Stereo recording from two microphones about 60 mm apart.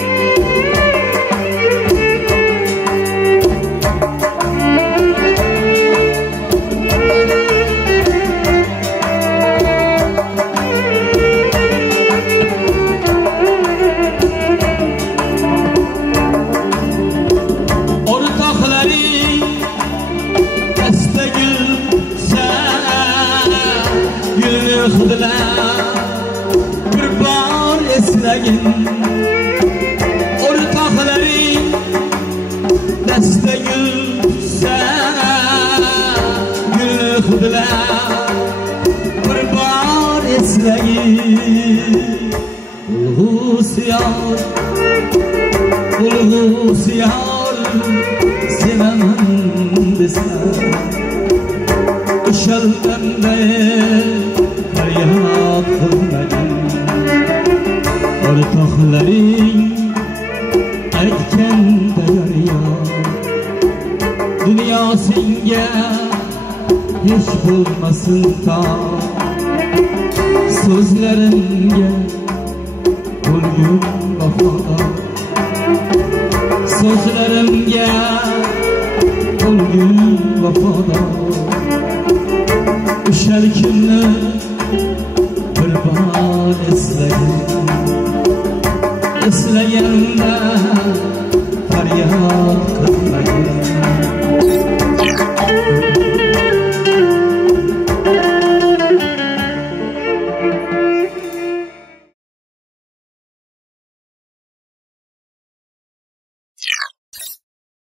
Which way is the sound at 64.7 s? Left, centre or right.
Left.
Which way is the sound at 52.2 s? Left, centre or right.
Left.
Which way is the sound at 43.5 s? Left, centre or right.
Left.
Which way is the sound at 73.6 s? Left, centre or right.
Left.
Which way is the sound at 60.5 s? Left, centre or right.
Left.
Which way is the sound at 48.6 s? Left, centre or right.
Left.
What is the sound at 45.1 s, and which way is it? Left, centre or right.
Music, left.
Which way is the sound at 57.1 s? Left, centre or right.
Left.